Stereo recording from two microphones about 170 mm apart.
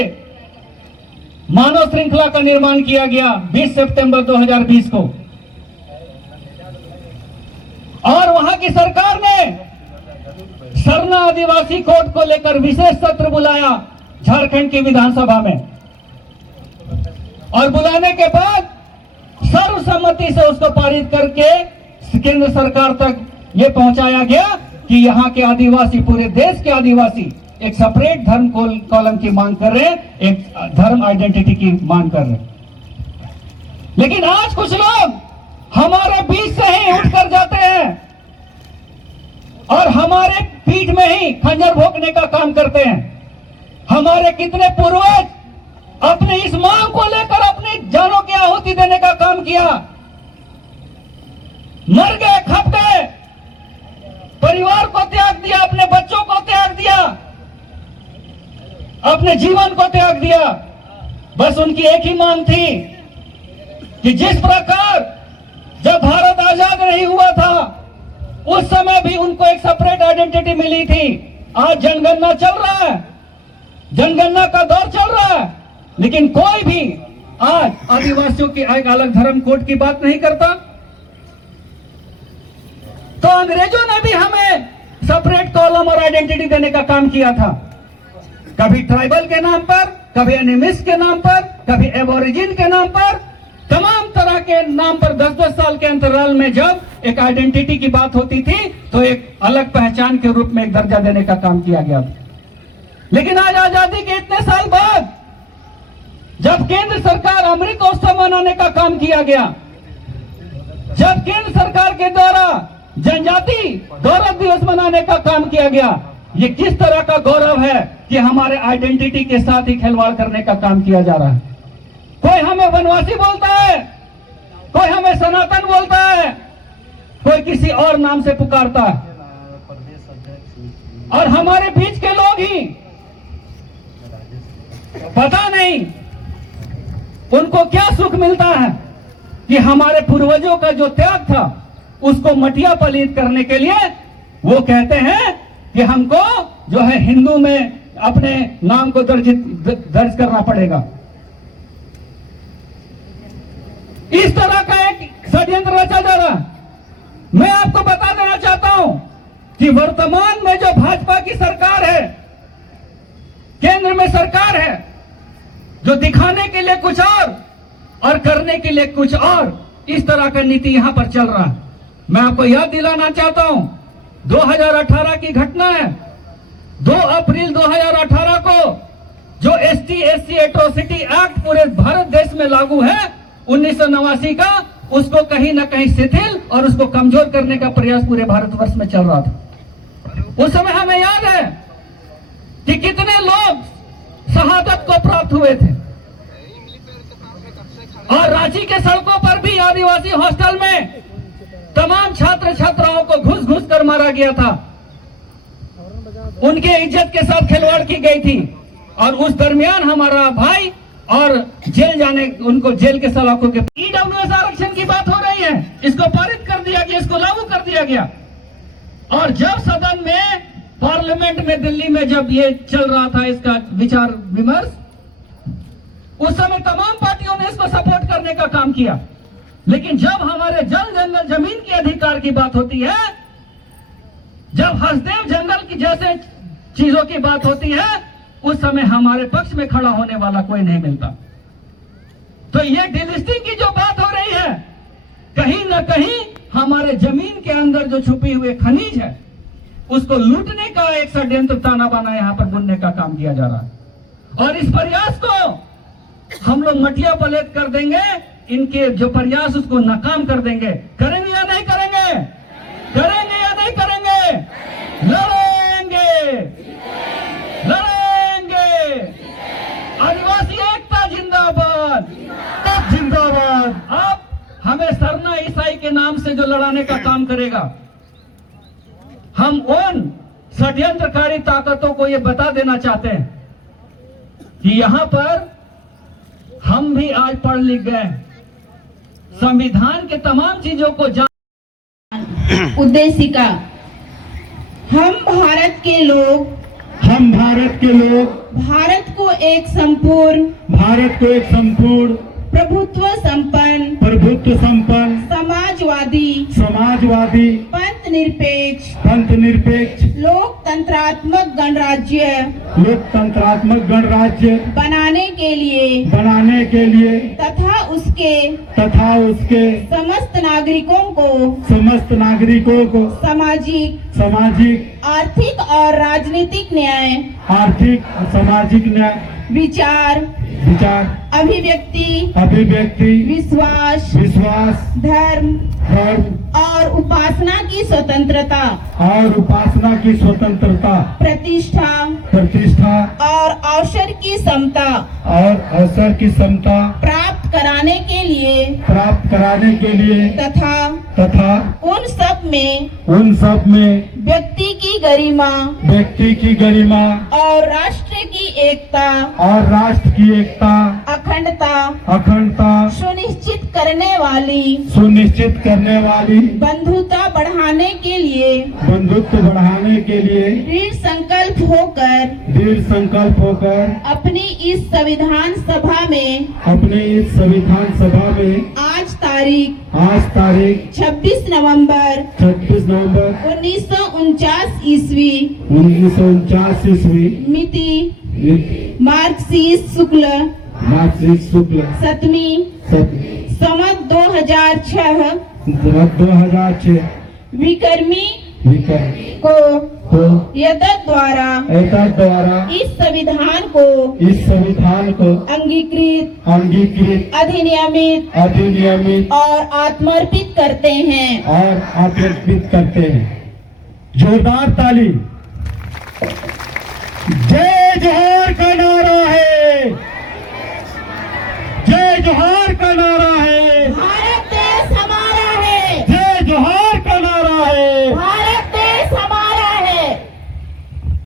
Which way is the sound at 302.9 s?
65° right (ahead or behind).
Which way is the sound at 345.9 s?
65° right (ahead or behind).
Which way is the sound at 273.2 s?
60° right (ahead or behind).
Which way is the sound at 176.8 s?
65° right (ahead or behind).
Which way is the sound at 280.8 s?
85° right.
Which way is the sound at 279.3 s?
90° right.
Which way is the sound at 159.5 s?
80° right.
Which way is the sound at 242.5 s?
80° right.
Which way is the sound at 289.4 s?
70° right (ahead or behind).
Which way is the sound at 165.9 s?
90° right.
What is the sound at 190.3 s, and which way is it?
A man's voice, 65° right (ahead or behind).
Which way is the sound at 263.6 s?
65° right (ahead or behind).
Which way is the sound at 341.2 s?
90° right.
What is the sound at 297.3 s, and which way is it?
Speech, 65° right (ahead or behind).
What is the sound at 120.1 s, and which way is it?
A man's voice, 55° right (ahead or behind).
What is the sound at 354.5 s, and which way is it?
Speech, 5° left (ahead or behind).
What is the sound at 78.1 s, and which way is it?
Speech, 85° right.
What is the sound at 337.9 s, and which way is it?
Speech, 90° right.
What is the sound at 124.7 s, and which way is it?
A man's voice, 75° right (ahead or behind).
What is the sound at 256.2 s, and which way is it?
A man's voice, 85° right.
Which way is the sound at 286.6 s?
65° right (ahead or behind).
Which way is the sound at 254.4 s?
65° right (ahead or behind).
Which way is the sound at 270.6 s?
65° right (ahead or behind).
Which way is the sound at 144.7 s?
60° right (ahead or behind).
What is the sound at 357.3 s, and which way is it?
Music, 35° left (ahead or behind).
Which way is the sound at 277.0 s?
90° right.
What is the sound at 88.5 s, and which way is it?
Speech, 70° right (ahead or behind).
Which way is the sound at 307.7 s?
70° right (ahead or behind).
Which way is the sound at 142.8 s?
90° right.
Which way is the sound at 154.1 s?
90° right.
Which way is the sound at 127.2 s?
75° right (ahead or behind).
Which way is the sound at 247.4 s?
60° right (ahead or behind).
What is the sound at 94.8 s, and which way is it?
Speech, 90° right.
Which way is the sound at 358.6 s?
30° left (ahead or behind).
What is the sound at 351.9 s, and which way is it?
A woman's voice, 40° right (ahead or behind).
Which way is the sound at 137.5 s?
60° right (ahead or behind).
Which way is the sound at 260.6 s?
65° right (ahead or behind).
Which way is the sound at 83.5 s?
80° right.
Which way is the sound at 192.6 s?
65° right (ahead or behind).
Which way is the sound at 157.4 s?
65° right (ahead or behind).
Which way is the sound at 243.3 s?
65° right (ahead or behind).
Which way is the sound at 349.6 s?
90° right.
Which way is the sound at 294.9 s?
70° right (ahead or behind).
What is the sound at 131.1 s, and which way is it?
A man's voice, 70° right (ahead or behind).